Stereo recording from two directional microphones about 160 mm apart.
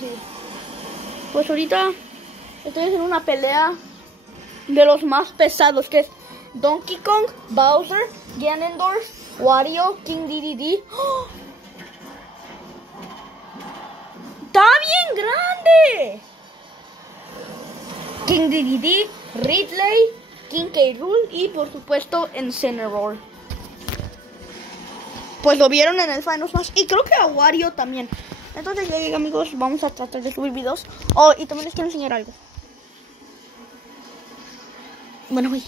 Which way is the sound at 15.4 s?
5° right (ahead or behind).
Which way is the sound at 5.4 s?
35° right (ahead or behind).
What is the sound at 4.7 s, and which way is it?
Speech, 10° right (ahead or behind).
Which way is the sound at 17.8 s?
30° right (ahead or behind).